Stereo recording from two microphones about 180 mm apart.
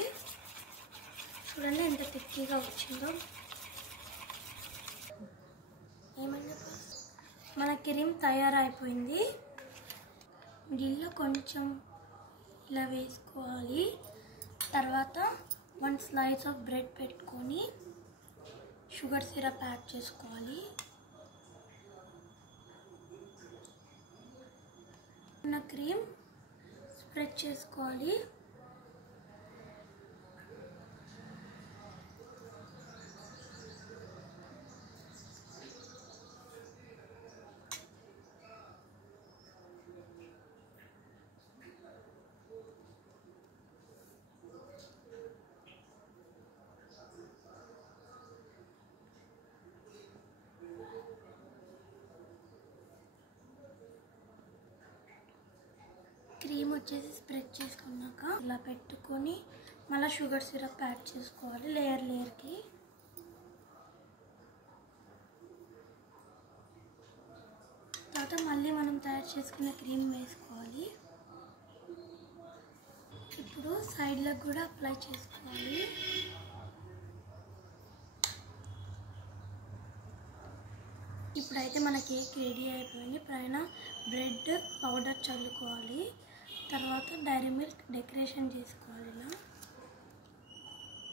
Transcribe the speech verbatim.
చూడండి ఎంత తిక్కిగా వచ్చిందో. ఏమైనా మన క్రీమ్ తయారైపోయింది. దీనిలో కొంచెం ఇలా వేసుకోవాలి. తర్వాత వన్ స్లైస్ ఆఫ్ బ్రెడ్ పెట్టుకొని షుగర్ సిరప్ యాడ్ చేసుకోవాలి. ఉన్న క్రీమ్ స్ప్రెడ్ చేసుకోవాలి. క్రీమ్ వచ్చేసి స్ప్రెడ్ చేసుకున్నాక ఇలా పెట్టుకొని మళ్ళీ షుగర్ సిరప్ యాడ్ చేసుకోవాలి లేయర్ లేయర్కి. తర్వాత మళ్ళీ మనం తయారు చేసుకున్న క్రీమ్ వేసుకోవాలి. ఇప్పుడు సైడ్లకు కూడా అప్లై చేసుకోవాలి. ఇప్పుడైతే మన కేక్ రెడీ అయిపోయింది. పైన బ్రెడ్ పౌడర్ చల్లుకోవాలి. తర్వాత డైరీ మిల్క్ డెకరేషన్ చేసుకోవాలి ఇలా.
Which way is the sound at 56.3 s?
70° left (ahead or behind).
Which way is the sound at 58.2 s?
60° left (ahead or behind).